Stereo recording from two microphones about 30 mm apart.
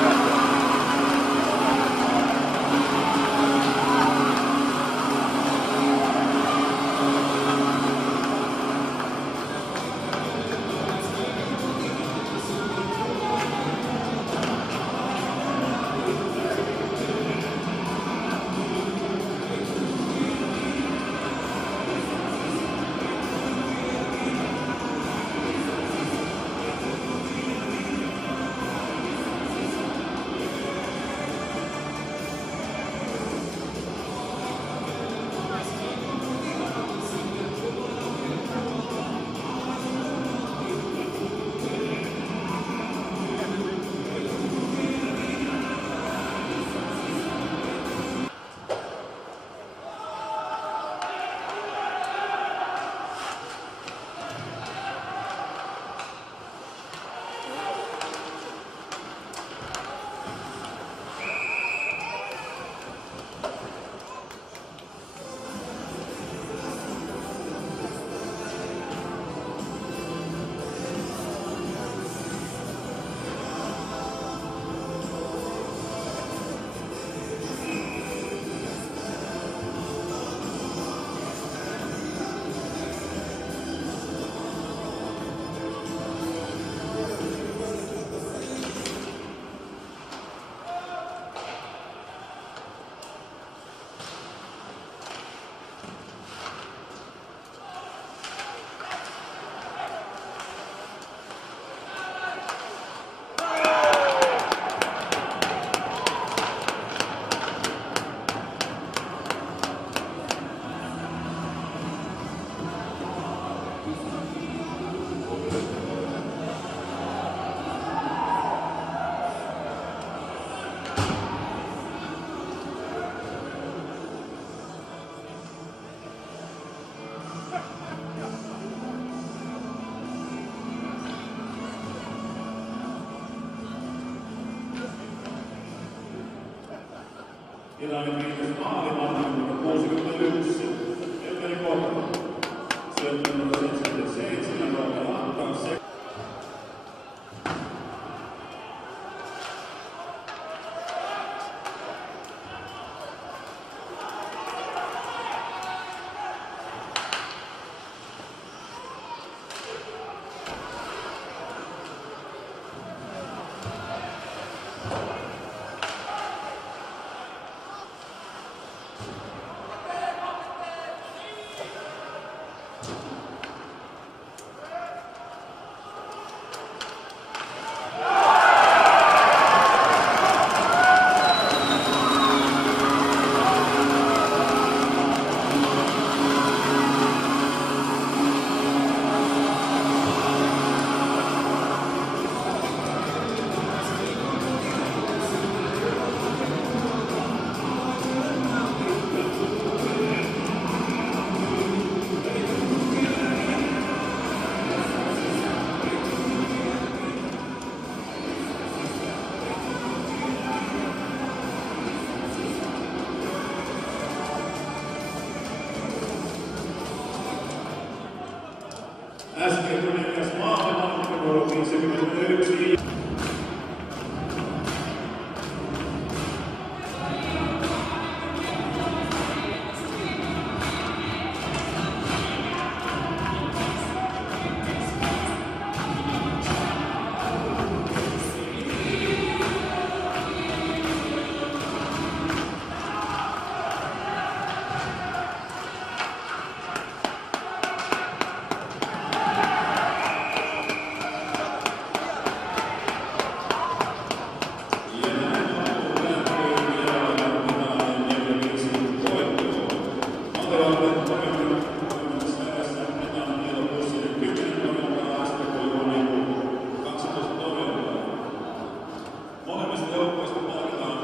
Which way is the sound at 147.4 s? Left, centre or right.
Centre.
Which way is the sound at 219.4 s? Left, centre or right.
Centre.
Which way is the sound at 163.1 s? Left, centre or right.
Centre.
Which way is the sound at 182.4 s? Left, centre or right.
Centre.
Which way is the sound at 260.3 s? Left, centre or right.
Centre.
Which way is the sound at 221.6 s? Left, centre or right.
Centre.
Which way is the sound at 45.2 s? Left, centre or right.
Centre.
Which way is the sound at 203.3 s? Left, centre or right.
Centre.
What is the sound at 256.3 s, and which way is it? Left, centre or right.
Music, centre.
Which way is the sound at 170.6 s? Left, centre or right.
Centre.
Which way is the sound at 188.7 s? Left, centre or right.
Centre.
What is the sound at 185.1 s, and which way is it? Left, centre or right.
Vehicle, centre.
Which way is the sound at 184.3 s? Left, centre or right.
Centre.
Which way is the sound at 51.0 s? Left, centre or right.
Centre.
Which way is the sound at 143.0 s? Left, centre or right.
Left.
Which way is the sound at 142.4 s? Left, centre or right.
Left.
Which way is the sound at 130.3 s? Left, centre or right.
Centre.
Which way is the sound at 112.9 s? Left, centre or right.
Centre.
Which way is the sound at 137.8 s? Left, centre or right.
Centre.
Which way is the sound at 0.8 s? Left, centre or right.
Centre.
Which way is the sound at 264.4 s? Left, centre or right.
Centre.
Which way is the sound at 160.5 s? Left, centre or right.
Centre.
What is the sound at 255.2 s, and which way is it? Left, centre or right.
Train, centre.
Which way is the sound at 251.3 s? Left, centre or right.
Left.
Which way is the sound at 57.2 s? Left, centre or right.
Centre.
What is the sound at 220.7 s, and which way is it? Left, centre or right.
Chant, centre.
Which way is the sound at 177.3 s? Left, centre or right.
Centre.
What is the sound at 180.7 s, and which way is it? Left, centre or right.
Run, centre.